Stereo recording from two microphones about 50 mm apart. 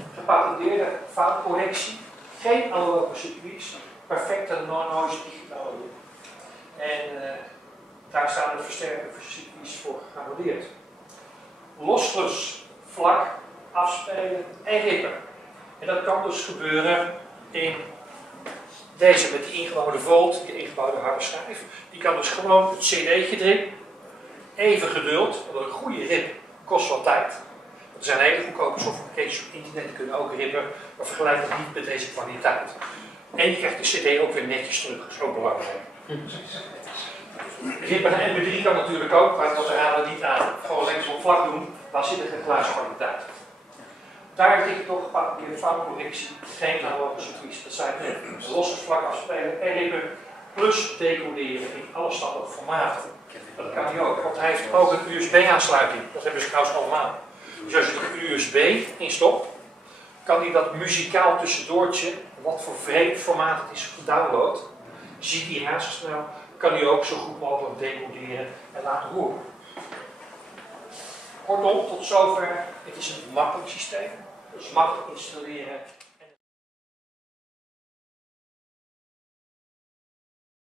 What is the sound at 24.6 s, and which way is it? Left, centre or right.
A man's voice, centre.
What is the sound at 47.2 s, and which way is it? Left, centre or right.
A man's voice, centre.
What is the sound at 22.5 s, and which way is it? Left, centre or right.
Speech, centre.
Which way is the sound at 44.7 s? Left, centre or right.
Centre.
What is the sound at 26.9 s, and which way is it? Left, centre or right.
A man's voice, centre.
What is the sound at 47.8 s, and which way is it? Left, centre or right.
A man's voice, centre.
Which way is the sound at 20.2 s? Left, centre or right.
Centre.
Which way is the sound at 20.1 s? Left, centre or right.
Right.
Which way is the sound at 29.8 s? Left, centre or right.
Centre.